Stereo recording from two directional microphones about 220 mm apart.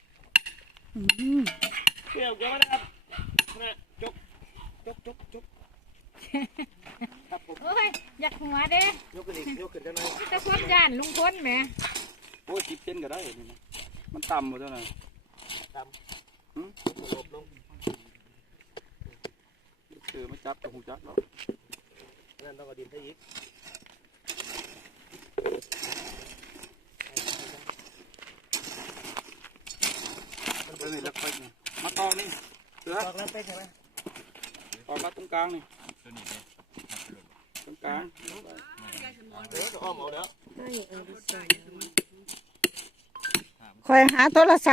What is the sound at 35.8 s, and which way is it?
Keys jangling, centre (ahead or behind).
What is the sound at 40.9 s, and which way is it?
Speech, 40° right (ahead or behind).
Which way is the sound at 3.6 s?
35° left (ahead or behind).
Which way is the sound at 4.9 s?
40° left (ahead or behind).